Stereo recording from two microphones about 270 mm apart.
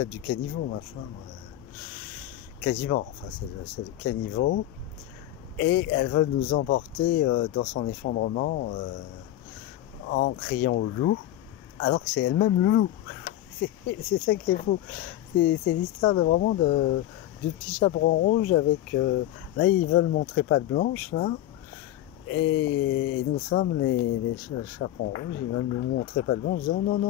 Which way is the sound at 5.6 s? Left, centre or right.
Left.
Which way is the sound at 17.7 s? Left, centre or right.
Left.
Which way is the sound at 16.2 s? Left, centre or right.
Left.